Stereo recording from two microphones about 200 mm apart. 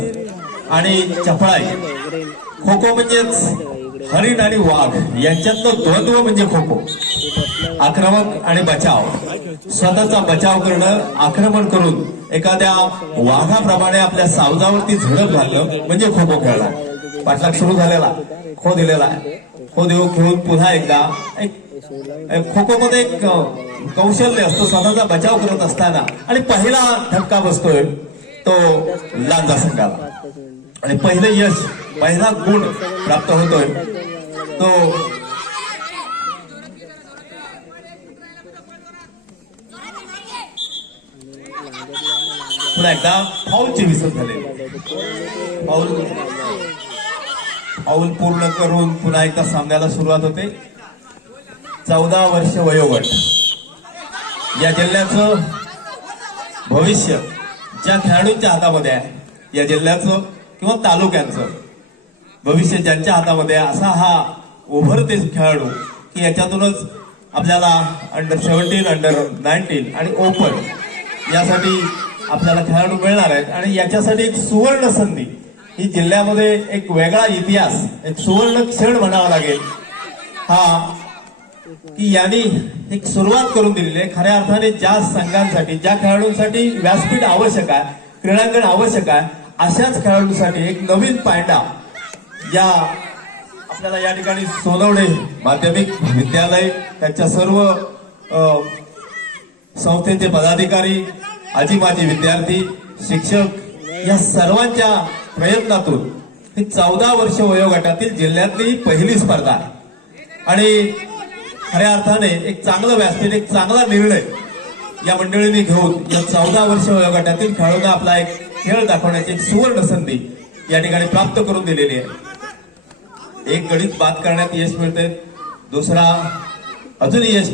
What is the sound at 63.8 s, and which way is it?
A man's voice, 55° right (ahead or behind).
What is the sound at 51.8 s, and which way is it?
A man's voice, 55° right (ahead or behind).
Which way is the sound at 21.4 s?
65° right (ahead or behind).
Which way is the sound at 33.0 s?
60° right (ahead or behind).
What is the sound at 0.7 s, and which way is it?
A man's voice, 60° right (ahead or behind).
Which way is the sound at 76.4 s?
50° right (ahead or behind).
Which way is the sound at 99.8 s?
55° right (ahead or behind).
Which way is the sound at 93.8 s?
55° right (ahead or behind).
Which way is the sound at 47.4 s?
55° right (ahead or behind).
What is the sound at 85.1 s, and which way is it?
A man's voice, 60° right (ahead or behind).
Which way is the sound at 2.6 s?
60° right (ahead or behind).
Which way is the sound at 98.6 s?
35° right (ahead or behind).